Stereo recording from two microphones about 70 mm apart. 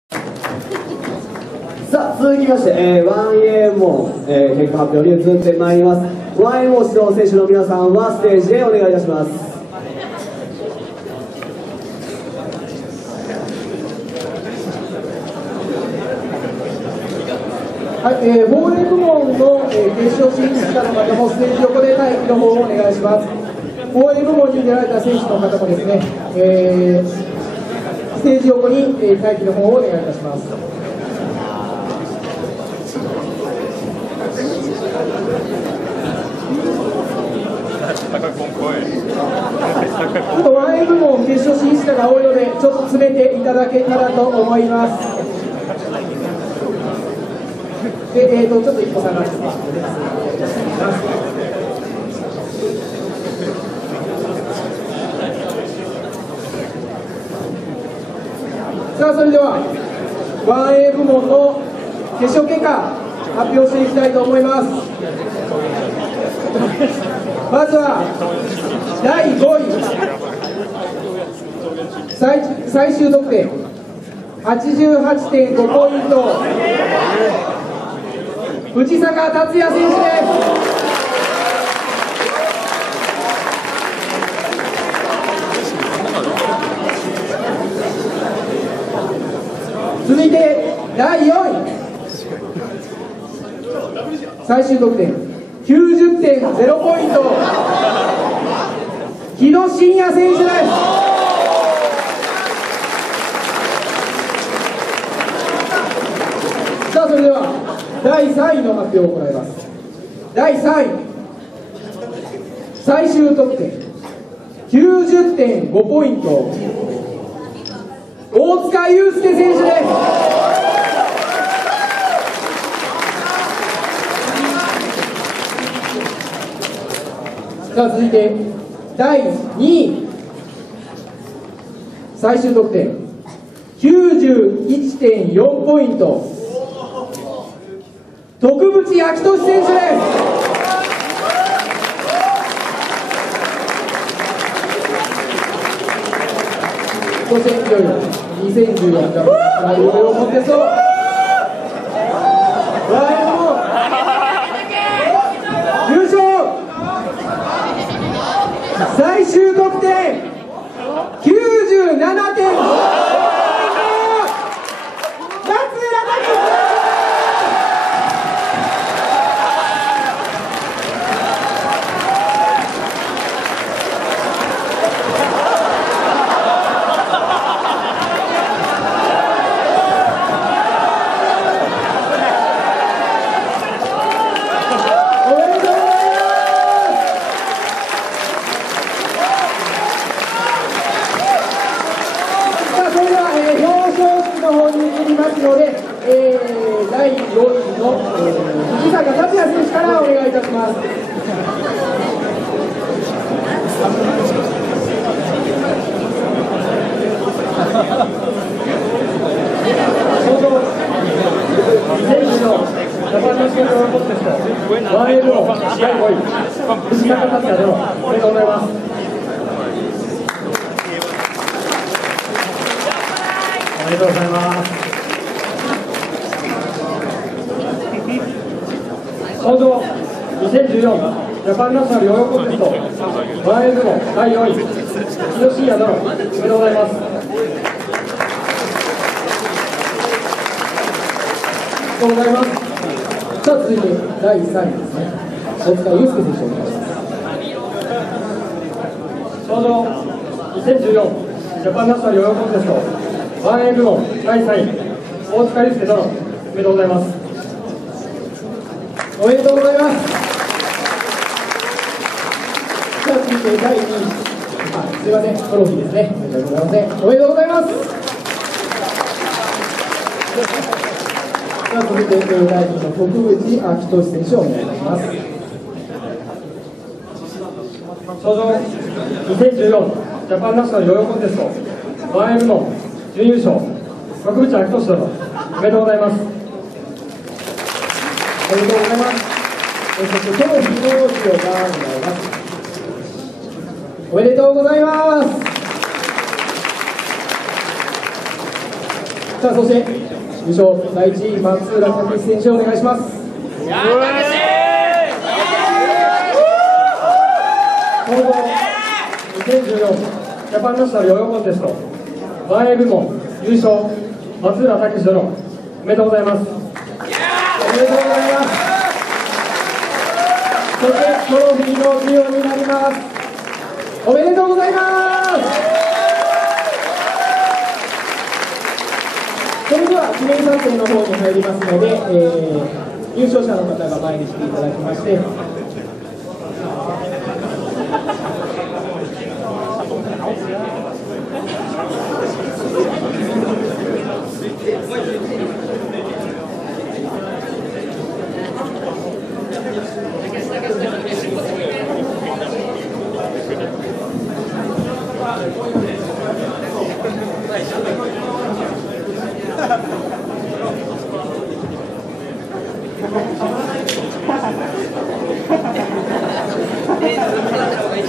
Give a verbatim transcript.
さあ続きまして、えー、ワンエー も、えー、結果発表に移ってまいります。ワンエー も指導選手の皆さんはステージでお願いいたします。はい、えー、ボーレー部門の、えー、決勝進出者の方もステージ横で待機の方をお願いします。ボーレー部門に出られた選手の方もですね、えー、ステージ横に、えー、待機の方をお願いいたします。あとワンエー 部門決勝進出者が多いのでちょっと詰めていただけたらと思います。で、えーと、ちょっと一歩下がってます。さあ、それではワンエー 部門の決勝結果発表していきたいと思います。まずはだいごい、最、最終得点 はちじゅうはちてんご ポイント、藤坂達也選手です。続いてだいよんい、最終得点 きゅうじゅってんゼロ ポイント、木戸真也選手です。さあ、それではだいさんいの発表を行います。だいさんい、最終得点 きゅうじゅってんご ポイント、大塚祐介選手です。さあ、続いてだいにい、最終得点 きゅうじゅういってんよん ポイント、徳渕明俊選手です。そしていよいよにせんじゅうよん年上を持ってそうワイルドも優勝、最終得点 きゅうじゅうななてんご おめでとうございます。 それでは、えー、表彰式の方に移りますので、えー、だいよんいの、えー、藤坂達也選手からお願いいたします。選手のジャパンナショナルコンテストワンエムオーだいごい藤坂達也殿、おめでとうございます。ありがとうございます。創造にせんじゅうよんジャパンナショナルヨーヨーコンテストワンエムオーだいよんい木戸真也殿、おめでとうございます。ありがとうございます。さあ続いてだいさんいですね、大塚祐介選手お願いします。創造にせんじゅうよんジャパンナショナルヨーヨーコンテストワンエー部門だいさんい大塚祐介殿、おめでとうございます。おめでとうございます。さあ続いてだいにい、あ、すいません、トロフィーですね。ありがとうございません。おめでとうございます。さあ続いてだいにいの徳口明俊選手をお願いいたします。賞状にせんじゅうよんジャパンナショナルヨーヨーコンテストワンエー部門準優勝徳口明俊殿、おめでとうございます。おめでとうございます。そしてトロフィーの授与がございます。おめでとうございます。さあそして優勝だいいちい松浦武史選手をお願いします。やー武史総合にせんじゅうよんジャパンナショナルヨーヨーコンテストワンエー部門優勝松浦武史殿、おめでとうございます。おめでとうございます。そしてトロフィーの授与になります。おめでとうございます。それでは記念撮影の方に入りますので、えー、優勝者の方が前に来ていただきまして、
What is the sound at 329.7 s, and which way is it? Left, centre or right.
Applause, centre.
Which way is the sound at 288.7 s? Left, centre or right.
Centre.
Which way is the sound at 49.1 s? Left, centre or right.
Centre.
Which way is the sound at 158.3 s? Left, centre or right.
Centre.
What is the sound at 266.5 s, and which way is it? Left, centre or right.
Speech, centre.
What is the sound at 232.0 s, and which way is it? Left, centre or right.
A man's voice, centre.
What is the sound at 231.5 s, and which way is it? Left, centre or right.
A man's voice, centre.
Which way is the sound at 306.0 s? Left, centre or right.
Centre.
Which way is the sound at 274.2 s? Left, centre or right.
Centre.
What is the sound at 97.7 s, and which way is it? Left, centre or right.
Speech, centre.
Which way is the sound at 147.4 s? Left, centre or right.
Centre.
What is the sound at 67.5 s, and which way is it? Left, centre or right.
A man's voice, centre.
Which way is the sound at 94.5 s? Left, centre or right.
Centre.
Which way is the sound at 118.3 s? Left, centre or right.
Centre.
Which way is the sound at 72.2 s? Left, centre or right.
Centre.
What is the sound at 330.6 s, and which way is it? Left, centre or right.
A man's voice, centre.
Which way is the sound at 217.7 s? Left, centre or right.
Centre.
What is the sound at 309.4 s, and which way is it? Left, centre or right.
A man's voice, centre.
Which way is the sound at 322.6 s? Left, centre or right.
Centre.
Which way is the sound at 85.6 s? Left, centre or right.
Centre.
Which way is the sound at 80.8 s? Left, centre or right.
Centre.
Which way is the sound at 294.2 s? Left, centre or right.
Centre.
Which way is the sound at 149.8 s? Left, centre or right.
Centre.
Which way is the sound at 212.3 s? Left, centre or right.
Left.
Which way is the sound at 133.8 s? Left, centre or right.
Centre.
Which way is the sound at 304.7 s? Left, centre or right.
Centre.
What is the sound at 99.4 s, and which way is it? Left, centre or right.
A woman's voice, centre.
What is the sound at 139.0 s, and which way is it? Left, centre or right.
A man's voice, centre.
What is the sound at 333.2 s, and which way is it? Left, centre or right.
A man's voice, centre.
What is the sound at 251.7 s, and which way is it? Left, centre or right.
A man's voice, centre.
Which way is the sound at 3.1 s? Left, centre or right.
Centre.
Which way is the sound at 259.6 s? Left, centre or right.
Centre.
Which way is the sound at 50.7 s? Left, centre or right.
Centre.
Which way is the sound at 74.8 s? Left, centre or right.
Centre.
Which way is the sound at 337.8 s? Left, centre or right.
Centre.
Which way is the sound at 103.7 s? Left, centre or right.
Centre.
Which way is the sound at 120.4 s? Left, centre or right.
Centre.